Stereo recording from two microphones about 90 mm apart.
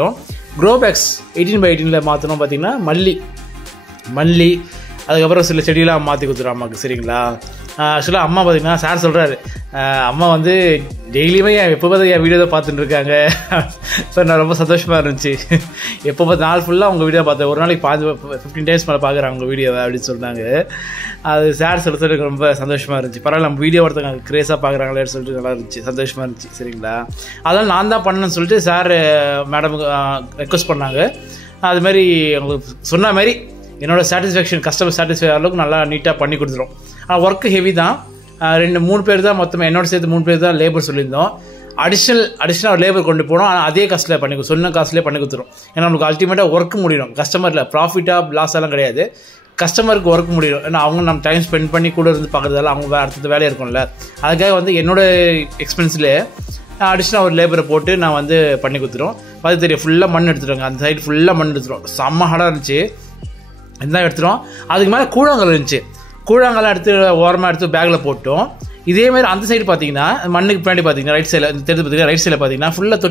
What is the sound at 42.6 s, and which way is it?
Speech, 20° left (ahead or behind).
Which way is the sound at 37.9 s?
25° left (ahead or behind).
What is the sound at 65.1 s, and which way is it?
Speech, 25° left (ahead or behind).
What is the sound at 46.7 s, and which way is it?
Speech, 35° left (ahead or behind).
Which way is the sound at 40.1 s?
25° left (ahead or behind).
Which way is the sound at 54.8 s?
25° left (ahead or behind).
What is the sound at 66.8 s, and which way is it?
Speech, 20° left (ahead or behind).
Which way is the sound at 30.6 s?
20° left (ahead or behind).